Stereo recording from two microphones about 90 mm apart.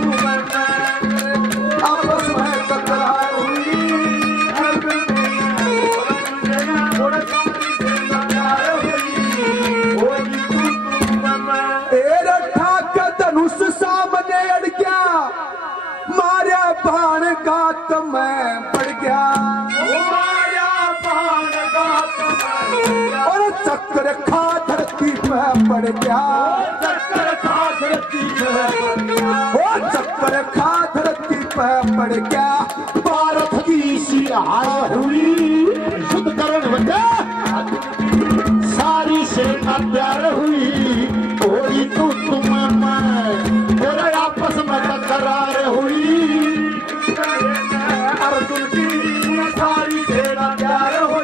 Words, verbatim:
मैं पड़ गया और चक्कर खा धरती पे पड़ गया चक्कर खा धरती पे वो चक्कर खा धरती पे पड़ गया भारत की सियार हुई शुद्ध करण बचा सारी सेना प्यार हुई कोई तू तुम मैं तेरे आपस में तकरार हुई अर्जुन की सारी सेना प्यार हो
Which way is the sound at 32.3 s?
15° right (ahead or behind).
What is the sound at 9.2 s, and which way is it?
Music, 15° right (ahead or behind).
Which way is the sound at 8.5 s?
15° right (ahead or behind).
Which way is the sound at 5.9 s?
15° right (ahead or behind).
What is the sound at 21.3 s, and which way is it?
Music, 15° right (ahead or behind).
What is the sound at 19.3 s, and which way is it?
Music, 20° right (ahead or behind).